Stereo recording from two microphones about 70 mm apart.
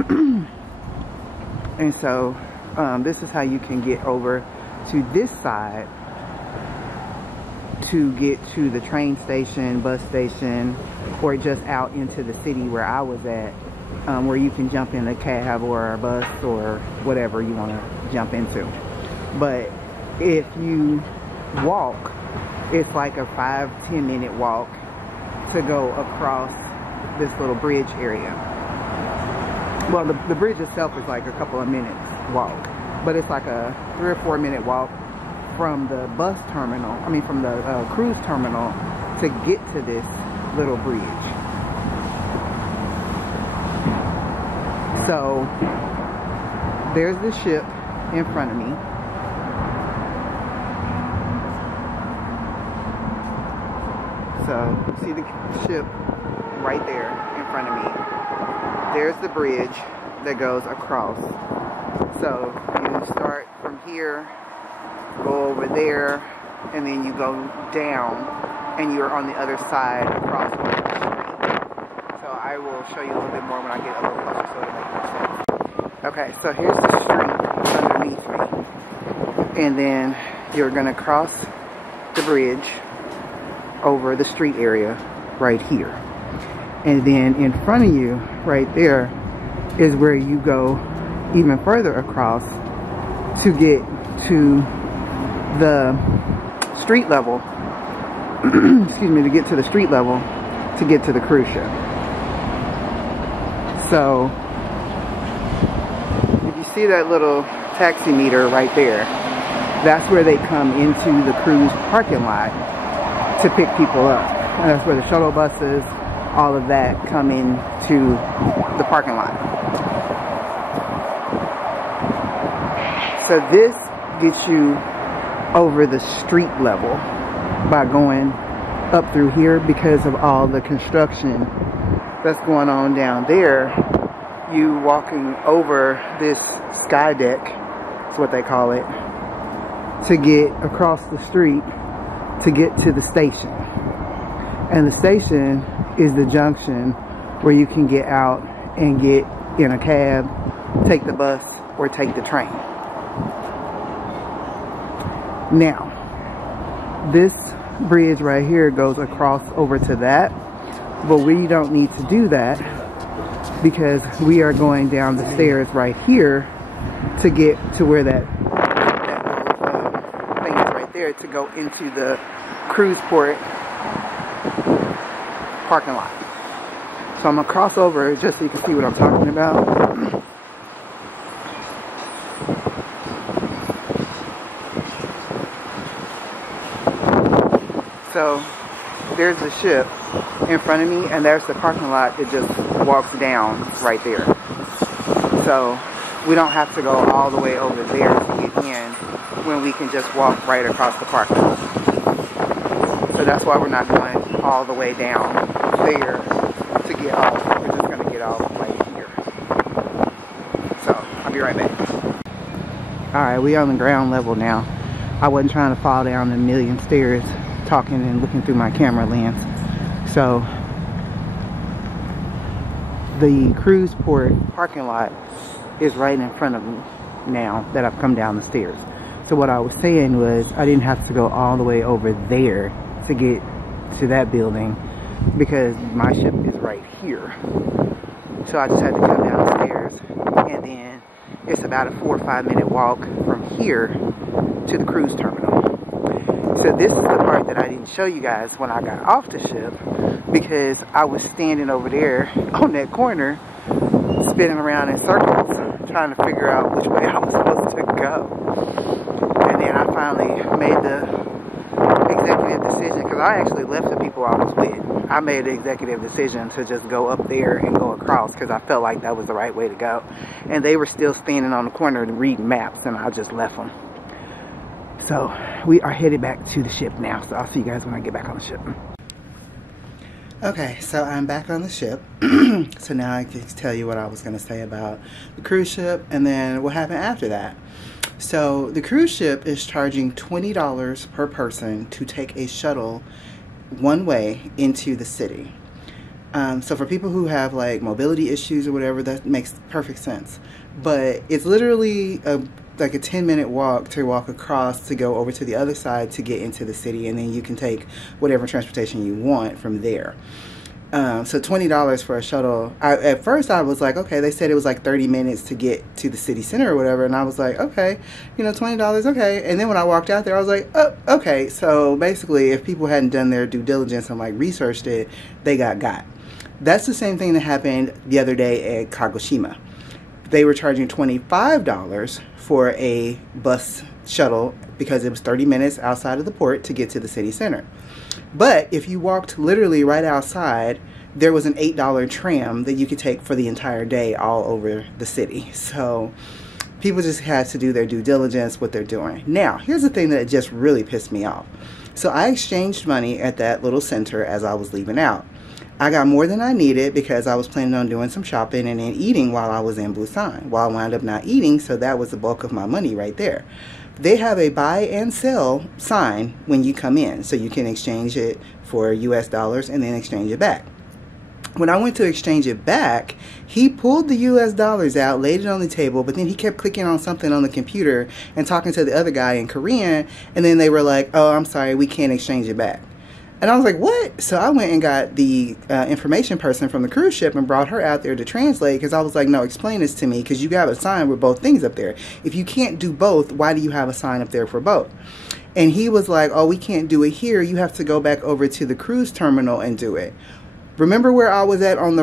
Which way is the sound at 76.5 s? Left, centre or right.
Left.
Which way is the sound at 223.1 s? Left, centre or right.
Centre.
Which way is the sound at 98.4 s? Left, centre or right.
Left.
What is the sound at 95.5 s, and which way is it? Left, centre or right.
Speech, left.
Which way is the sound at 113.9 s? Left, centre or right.
Right.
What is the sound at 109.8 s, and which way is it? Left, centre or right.
Speech, left.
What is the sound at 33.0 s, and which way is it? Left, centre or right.
Speech, left.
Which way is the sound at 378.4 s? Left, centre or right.
Centre.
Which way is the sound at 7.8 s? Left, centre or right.
Left.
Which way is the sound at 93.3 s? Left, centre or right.
Left.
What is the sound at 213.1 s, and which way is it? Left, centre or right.
Speech, centre.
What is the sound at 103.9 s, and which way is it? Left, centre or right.
Speech, left.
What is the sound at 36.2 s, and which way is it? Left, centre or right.
Speech, left.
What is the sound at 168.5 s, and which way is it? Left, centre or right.
Vehicle, left.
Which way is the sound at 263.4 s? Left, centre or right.
Right.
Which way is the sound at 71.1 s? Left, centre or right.
Left.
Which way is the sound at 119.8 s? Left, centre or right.
Right.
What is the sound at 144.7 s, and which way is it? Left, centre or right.
Speech, left.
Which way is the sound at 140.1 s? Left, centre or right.
Left.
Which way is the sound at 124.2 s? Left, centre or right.
Left.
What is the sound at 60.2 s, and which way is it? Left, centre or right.
Speech, centre.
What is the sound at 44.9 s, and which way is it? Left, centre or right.
Speech, left.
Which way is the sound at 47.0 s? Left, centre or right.
Left.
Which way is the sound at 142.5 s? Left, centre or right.
Left.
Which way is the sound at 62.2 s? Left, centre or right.
Left.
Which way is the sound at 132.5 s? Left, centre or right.
Left.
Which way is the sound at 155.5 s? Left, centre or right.
Left.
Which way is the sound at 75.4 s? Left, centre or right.
Centre.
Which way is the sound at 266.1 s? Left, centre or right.
Left.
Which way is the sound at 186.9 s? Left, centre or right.
Left.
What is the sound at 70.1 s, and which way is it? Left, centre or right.
Speech, left.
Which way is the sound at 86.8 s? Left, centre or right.
Left.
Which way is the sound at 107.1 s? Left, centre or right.
Right.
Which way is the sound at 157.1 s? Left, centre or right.
Left.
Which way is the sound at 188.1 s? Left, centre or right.
Centre.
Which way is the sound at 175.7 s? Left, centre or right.
Left.